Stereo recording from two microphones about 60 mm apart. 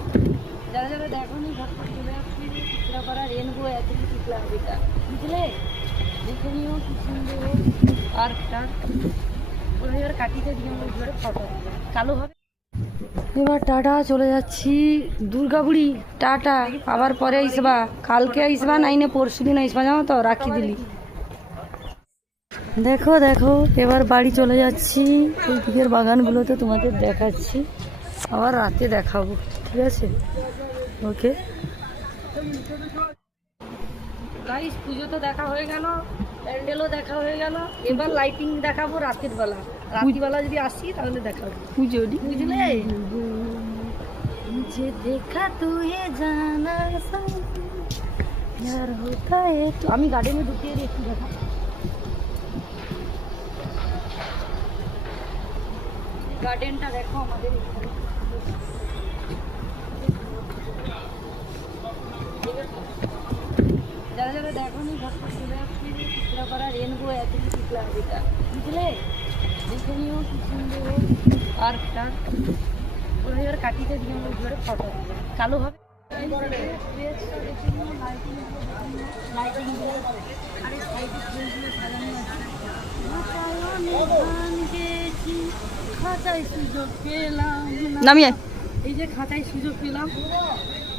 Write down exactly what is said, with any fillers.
যারা যারা দেখো নি ঝটপট চলে আসছি চিত্রকরা রেনবো অ্যাথলেটিক ক্লাব, এটা বুঝলে দেখে নিও কি সুন্দর পার্কটা। ওরা এবার কাটিতে দিয়ে আমার ঘরে ফটো চালু হবে। এবার টাটা, চলে যাচ্ছি দুর্গাপুরি। টাটা, আবার পরে আইসবা, কালকে আইসবা নাইনে পরশু দিন আইসবা, জানো তো রাখি দিলি। দেখো দেখো এবার বাড়ি চলে যাচ্ছি। ওই দিকের বাগানগুলোতে তোমাদের দেখাচ্ছি, আবার রাতে দেখাবো, ঠিক আছে? ওকে গাইস, পুজো তো দেখা হয়ে গেল, প্যান্ডেলও দেখা হয়ে গেল, এবার লাইটিং দেখাবো রাতের বেলা। রাত্রিবেলা যদি আসি তাহলে দেখাবো পুজো, বুঝলে? मुझे देखा तू ये जाना यार होता है तो আমি গার্ডেনে ঢুকিয়ে রেখে দেখা। গার্ডেনটা দেখো আমাদের এখানে, যারা যারা দেখো নি ঝটপট চলে আসছি চিত্রকরা রেনবো অ্যাথলেটিক ক্লাব, এটা বুঝলে দেখে নিও কি সুন্দর পার্কটা। ওরা এবার কাটিতে দিয়ে আমার ঘরে ফটো চালু হবে। খাতায় সুযোগ পেলাম, নামিয়ে এই যে খাতায় সুযোগ পেলাম।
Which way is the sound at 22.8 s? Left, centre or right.
Right.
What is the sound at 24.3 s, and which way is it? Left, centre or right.
Music, right.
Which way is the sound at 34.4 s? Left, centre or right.
Centre.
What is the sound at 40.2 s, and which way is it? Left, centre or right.
Speech, centre.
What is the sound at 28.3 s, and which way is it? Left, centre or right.
Speech, right.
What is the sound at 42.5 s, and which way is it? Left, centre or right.
Speech, centre.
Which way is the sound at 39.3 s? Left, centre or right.
Centre.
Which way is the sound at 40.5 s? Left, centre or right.
Centre.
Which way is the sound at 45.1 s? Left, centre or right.
Centre.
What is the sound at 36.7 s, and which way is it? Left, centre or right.
A woman's voice, centre.